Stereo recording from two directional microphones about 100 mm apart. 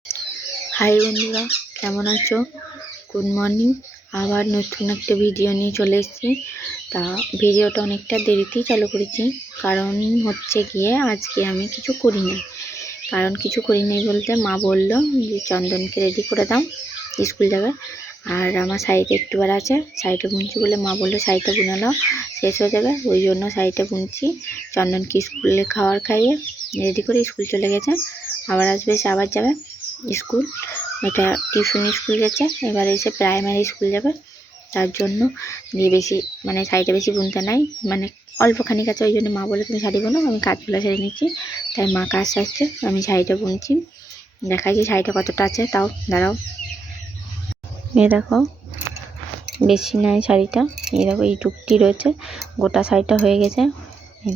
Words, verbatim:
High বন্ধুরা, কেমন আছো? Good morning. আবার নতুন একটা ভিডিও নিয়ে চলে এসেছি। তা ভিডিওটা অনেকটা দেরিতেই চালু করেছি, কারণ হচ্ছে গিয়ে আজকে আমি কিছু করি না। কারণ কিছু করি নাই বলতে মা বললো যে চন্দনকে রেডি করে দাও, স্কুল যাবে। আর আমার শাড়িটা একটু বার আছে, শাড়িটা বুনছি বলে মা বললো শাড়িটা বুনে নাও, শেষ হয়ে যাবে। ওই জন্য শাড়িটা বুনছি। চন্দনকে স্কুলে খাওয়ার খাইয়ে রেডি করে স্কুল চলে গেছে, আবার আসবে, সে আবার যাবে স্কুল। এটা টিউশন স্কুল যাচ্ছে, এবার এসে প্রাইমারি স্কুল যাবে। তার জন্য দিয়ে বেশি মানে শাড়িটা বেশি বুনতে নাই, মানে অল্পখানি কাছে। ওই জন্য মা বলে তুমি শাড়ি বোনো, আমি কাজগুলো সেরে নিচ্ছি। তাই মা কাজ সারছে, আমি শাড়িটা বুনছি। দেখাই যে শাড়িটা কতটা আছে, তাও দাঁড়াও। এ দেখো, বেশি নয় শাড়িটা, এই দেখো এইটুকটি রয়েছে, গোটা শাড়িটা হয়ে গেছে।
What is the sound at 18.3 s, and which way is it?
Speech, 20° left (ahead or behind).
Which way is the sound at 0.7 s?
25° left (ahead or behind).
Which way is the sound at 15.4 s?
25° left (ahead or behind).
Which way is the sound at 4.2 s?
15° left (ahead or behind).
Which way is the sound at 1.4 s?
20° left (ahead or behind).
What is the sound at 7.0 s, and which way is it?
Speech, 10° left (ahead or behind).